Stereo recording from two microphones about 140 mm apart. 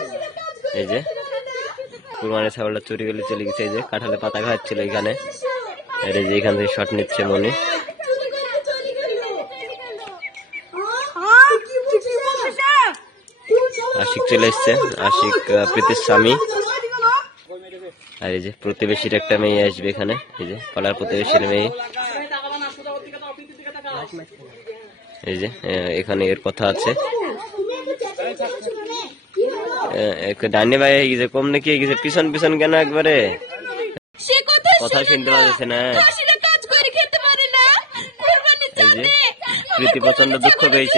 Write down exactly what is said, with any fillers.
এই যে কুরবানির ছাগলটা চুরি করে চলে গেছে। এই যে কাঁঠালে পাতা খাচ্ছিল এখানে, এই যে এখান থেকে শট নিচ্ছে মনি। আশিক চলে এসছে, আশিক প্রীতির স্বামী। আর এই যে প্রতিবেশীর একটা মেয়ে আসবে এখানে, এই যে পালার প্রতিবেশীর মেয়ে। এই যে এখানে এর কথা আছে ডানি ভাই গেছে কম নাকি গেছে পিছন পিছন কেন একবারে কথা শুনতে পাচ্ছে না। এই যে প্রীতি প্রচন্ড দুঃখ পেয়েছে।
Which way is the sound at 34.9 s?
45° right (ahead or behind).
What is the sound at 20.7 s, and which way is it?
Speech, 5° left (ahead or behind).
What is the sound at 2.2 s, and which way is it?
Speech, 5° left (ahead or behind).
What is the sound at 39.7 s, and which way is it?
Speech, 45° right (ahead or behind).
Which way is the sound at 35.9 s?
45° right (ahead or behind).